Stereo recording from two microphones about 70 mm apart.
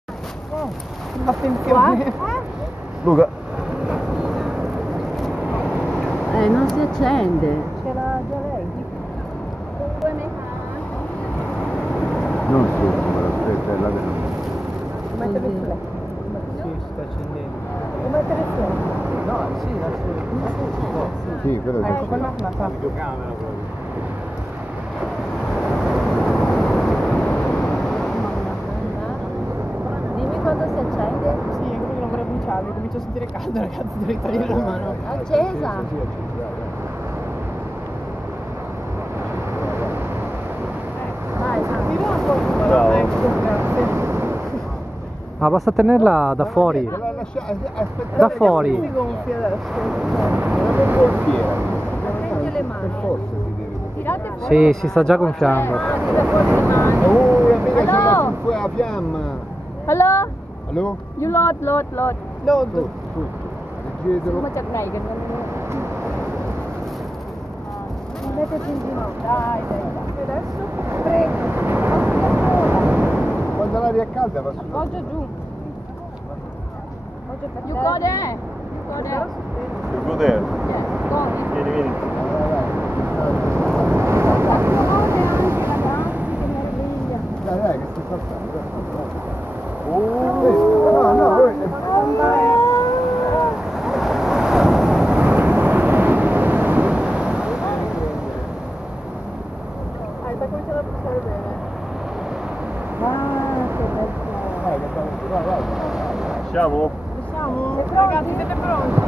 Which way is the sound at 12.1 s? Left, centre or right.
Centre.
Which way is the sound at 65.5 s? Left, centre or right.
Right.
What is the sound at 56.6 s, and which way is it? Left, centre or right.
Speech, left.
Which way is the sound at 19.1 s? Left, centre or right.
Centre.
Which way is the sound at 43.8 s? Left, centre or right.
Right.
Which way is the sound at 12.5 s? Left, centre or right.
Left.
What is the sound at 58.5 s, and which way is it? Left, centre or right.
Vehicle, centre.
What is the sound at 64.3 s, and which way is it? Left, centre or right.
Speech, left.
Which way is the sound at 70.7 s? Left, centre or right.
Right.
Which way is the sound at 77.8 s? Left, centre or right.
Left.